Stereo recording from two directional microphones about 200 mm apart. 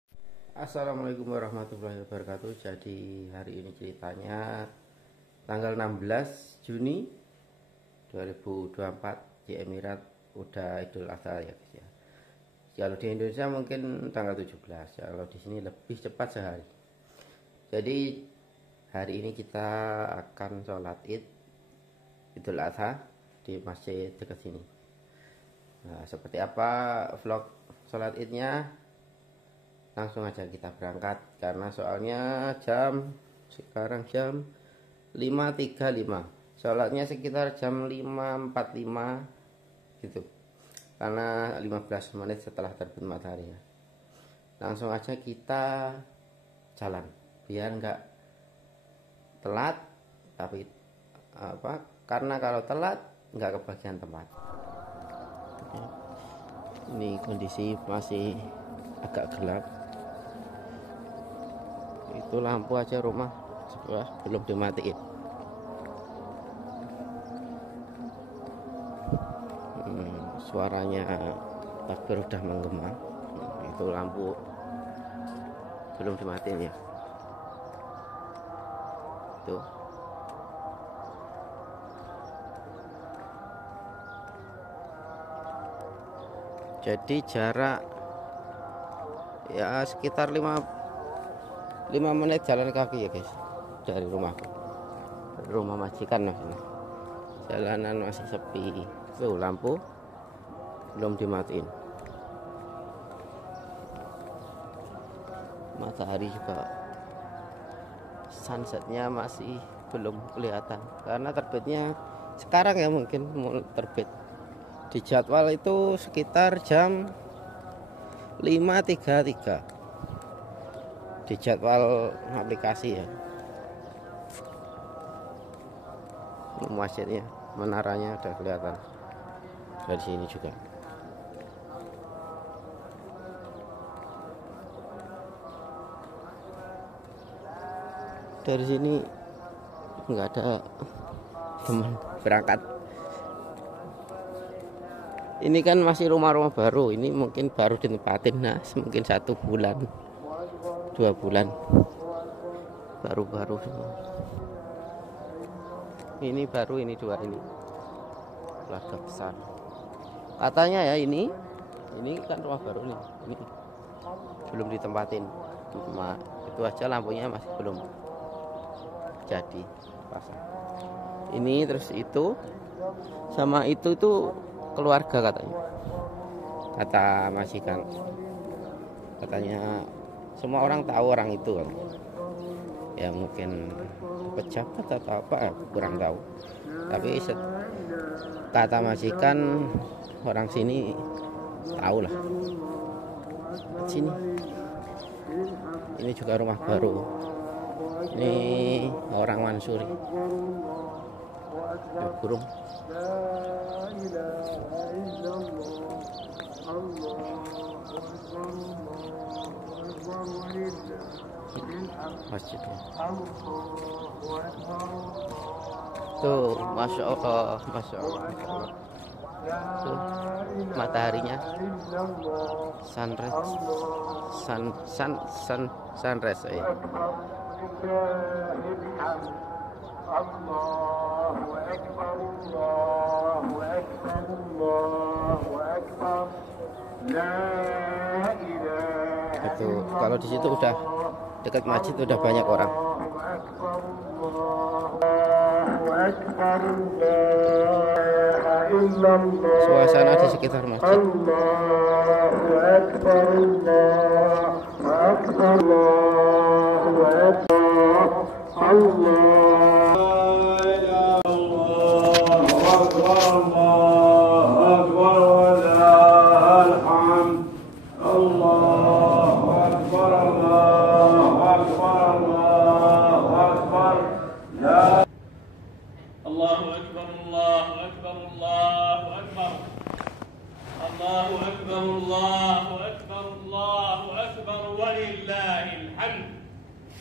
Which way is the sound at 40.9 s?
10° right (ahead or behind).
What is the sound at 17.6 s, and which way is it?
Speech, 10° right (ahead or behind).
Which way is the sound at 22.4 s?
10° right (ahead or behind).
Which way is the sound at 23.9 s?
10° right (ahead or behind).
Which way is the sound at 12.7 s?
10° right (ahead or behind).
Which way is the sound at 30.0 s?
15° right (ahead or behind).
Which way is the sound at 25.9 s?
10° right (ahead or behind).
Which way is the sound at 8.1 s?
10° right (ahead or behind).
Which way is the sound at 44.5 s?
15° right (ahead or behind).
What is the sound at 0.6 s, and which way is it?
Speech, 15° right (ahead or behind).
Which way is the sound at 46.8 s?
10° right (ahead or behind).